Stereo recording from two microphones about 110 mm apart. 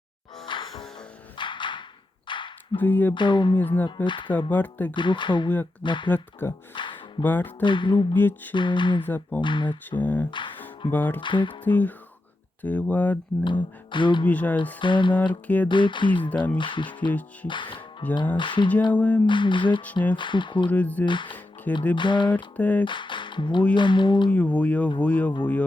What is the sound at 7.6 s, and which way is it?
Music, 45° left (ahead or behind).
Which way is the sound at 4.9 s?
45° left (ahead or behind).